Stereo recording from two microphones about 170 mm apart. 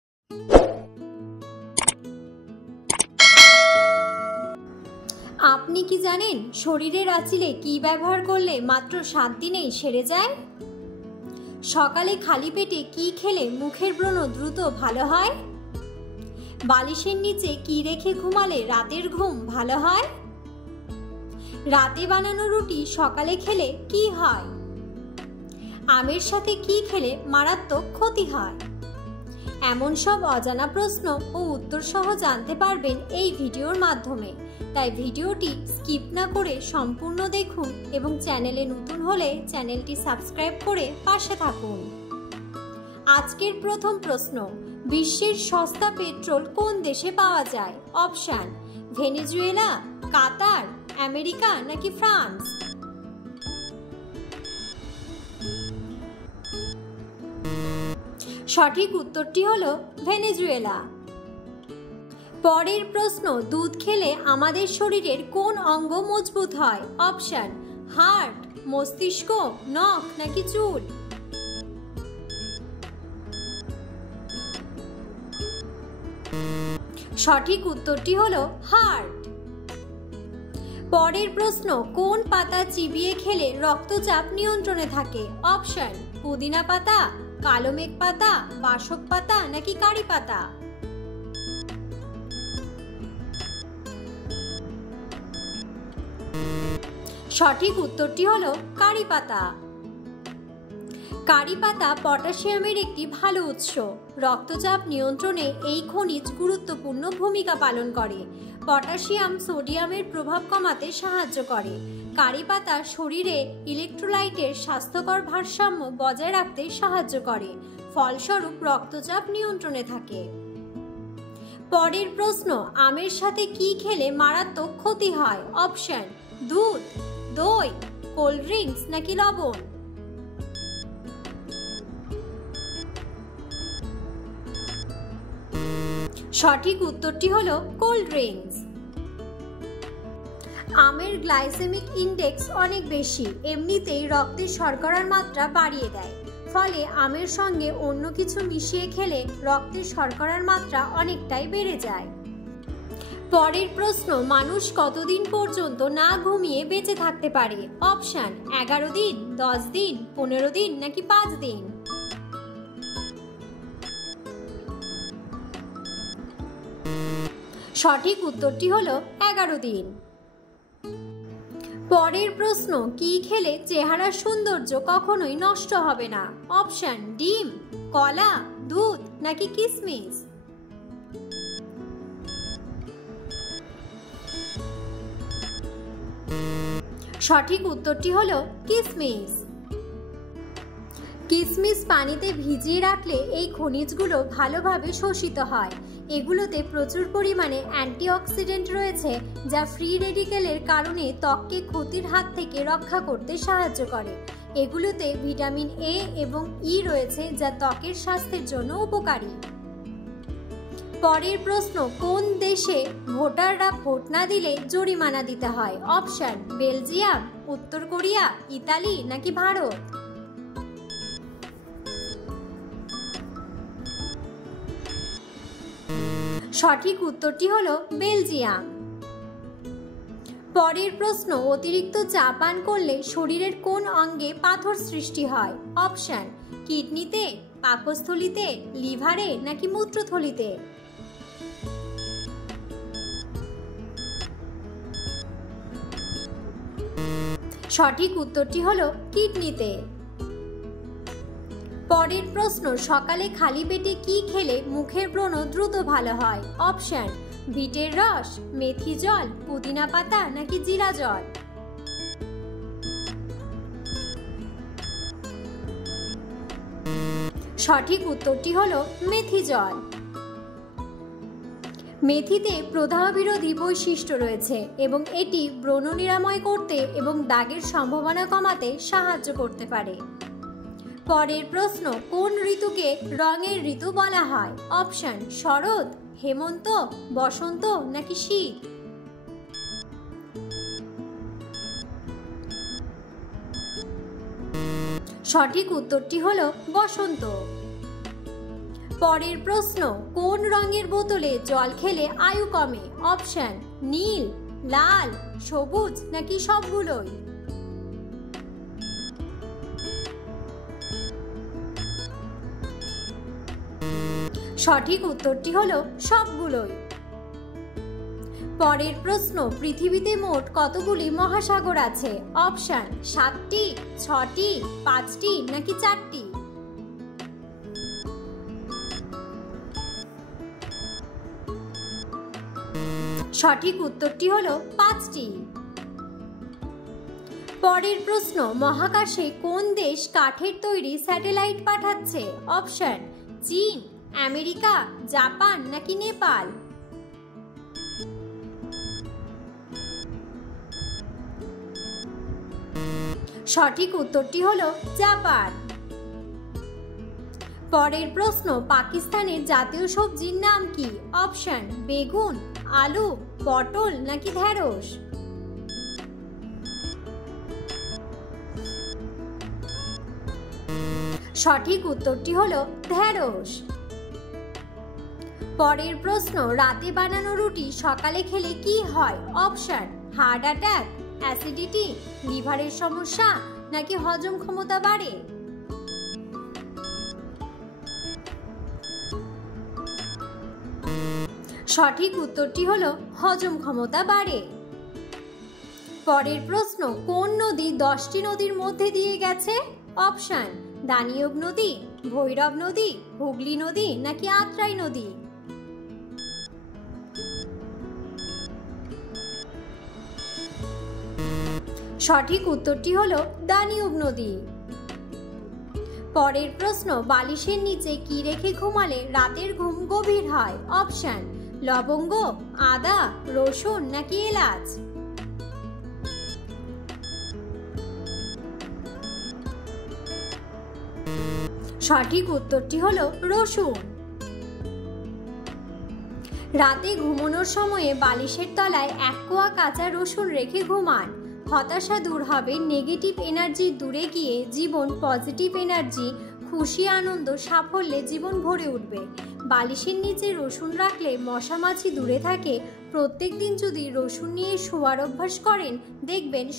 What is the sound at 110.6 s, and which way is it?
A woman's voice, 35° left (ahead or behind).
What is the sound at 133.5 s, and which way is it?
Music, centre (ahead or behind).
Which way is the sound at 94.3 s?
Centre (ahead or behind).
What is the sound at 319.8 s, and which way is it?
A woman's voice, 30° left (ahead or behind).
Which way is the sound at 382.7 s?
25° left (ahead or behind).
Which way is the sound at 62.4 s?
30° left (ahead or behind).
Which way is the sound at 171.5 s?
30° left (ahead or behind).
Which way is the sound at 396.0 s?
25° left (ahead or behind).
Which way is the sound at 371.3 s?
25° left (ahead or behind).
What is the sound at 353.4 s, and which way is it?
A woman's voice, 30° left (ahead or behind).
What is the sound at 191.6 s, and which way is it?
A woman's voice, 25° left (ahead or behind).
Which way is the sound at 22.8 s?
30° left (ahead or behind).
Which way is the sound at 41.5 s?
Centre (ahead or behind).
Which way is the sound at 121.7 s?
35° left (ahead or behind).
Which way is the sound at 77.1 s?
35° left (ahead or behind).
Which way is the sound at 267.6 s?
30° left (ahead or behind).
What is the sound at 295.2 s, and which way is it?
A woman's voice, 30° left (ahead or behind).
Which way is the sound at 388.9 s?
Centre (ahead or behind).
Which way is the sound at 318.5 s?
30° left (ahead or behind).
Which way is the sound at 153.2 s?
35° left (ahead or behind).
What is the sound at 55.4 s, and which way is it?
Music, centre (ahead or behind).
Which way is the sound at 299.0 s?
30° left (ahead or behind).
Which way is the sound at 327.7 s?
Centre (ahead or behind).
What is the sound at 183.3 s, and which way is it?
Music, centre (ahead or behind).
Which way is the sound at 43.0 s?
30° left (ahead or behind).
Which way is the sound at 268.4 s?
30° left (ahead or behind).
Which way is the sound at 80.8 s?
30° left (ahead or behind).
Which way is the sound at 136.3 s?
35° left (ahead or behind).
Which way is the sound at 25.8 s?
35° left (ahead or behind).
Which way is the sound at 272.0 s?
30° left (ahead or behind).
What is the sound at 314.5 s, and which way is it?
A woman's voice, 30° left (ahead or behind).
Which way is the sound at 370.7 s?
Centre (ahead or behind).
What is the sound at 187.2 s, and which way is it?
A woman's voice, 35° left (ahead or behind).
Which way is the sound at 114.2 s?
35° left (ahead or behind).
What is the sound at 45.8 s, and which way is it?
A woman's voice, 30° left (ahead or behind).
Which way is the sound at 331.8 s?
Centre (ahead or behind).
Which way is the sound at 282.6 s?
30° left (ahead or behind).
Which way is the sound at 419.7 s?
20° left (ahead or behind).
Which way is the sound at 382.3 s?
Centre (ahead or behind).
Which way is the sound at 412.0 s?
30° left (ahead or behind).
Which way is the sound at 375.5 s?
25° left (ahead or behind).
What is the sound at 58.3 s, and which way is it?
A woman's voice, 35° left (ahead or behind).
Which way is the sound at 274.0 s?
25° left (ahead or behind).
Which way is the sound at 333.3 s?
30° left (ahead or behind).